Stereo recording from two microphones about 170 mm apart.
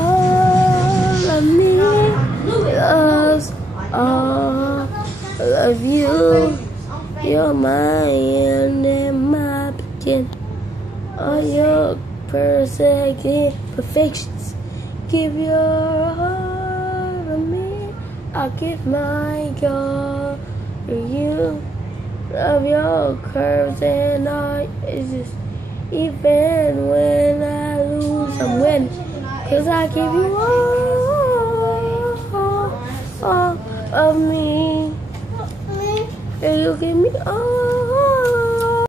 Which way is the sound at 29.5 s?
10° left (ahead or behind).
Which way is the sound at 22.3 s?
15° left (ahead or behind).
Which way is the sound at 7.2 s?
20° left (ahead or behind).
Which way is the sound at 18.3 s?
10° left (ahead or behind).